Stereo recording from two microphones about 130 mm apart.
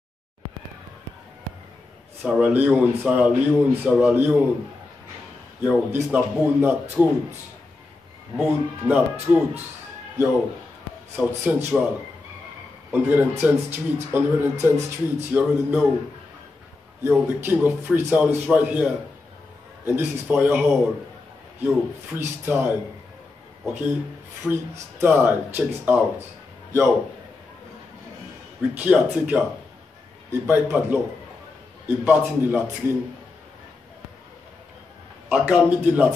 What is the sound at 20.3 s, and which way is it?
Speech, 15° right (ahead or behind).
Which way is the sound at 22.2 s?
20° right (ahead or behind).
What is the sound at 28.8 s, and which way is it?
Speech, 10° right (ahead or behind).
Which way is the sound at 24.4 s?
10° right (ahead or behind).